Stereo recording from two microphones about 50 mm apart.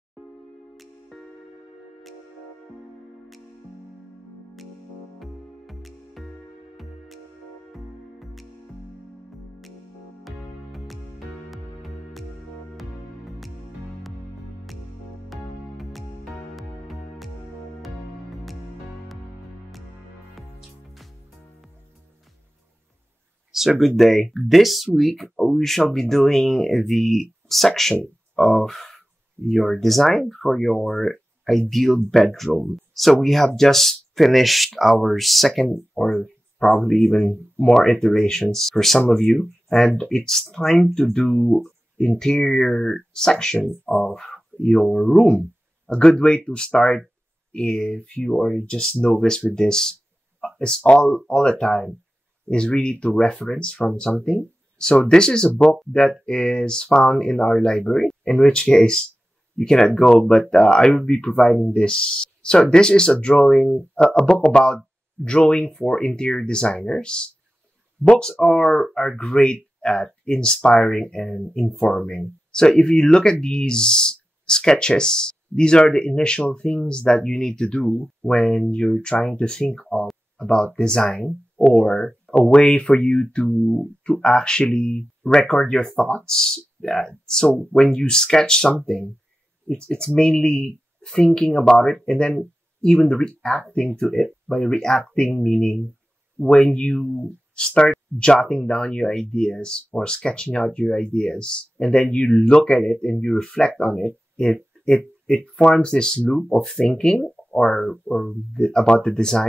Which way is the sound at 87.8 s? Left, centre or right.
Centre.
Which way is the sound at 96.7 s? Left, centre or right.
Left.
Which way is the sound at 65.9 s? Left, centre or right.
Centre.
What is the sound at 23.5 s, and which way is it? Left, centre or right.
Speech, centre.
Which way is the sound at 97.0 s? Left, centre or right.
Centre.